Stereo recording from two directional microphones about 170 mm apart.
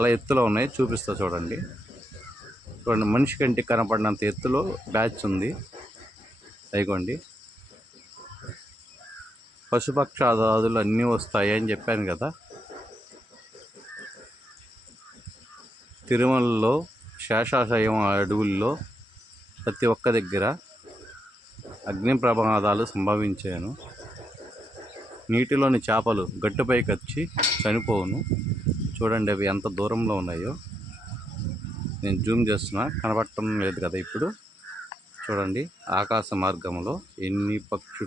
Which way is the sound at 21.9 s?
10° right (ahead or behind).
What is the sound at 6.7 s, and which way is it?
Speech, 15° right (ahead or behind).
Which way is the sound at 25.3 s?
15° right (ahead or behind).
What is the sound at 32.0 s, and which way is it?
Speech, 20° right (ahead or behind).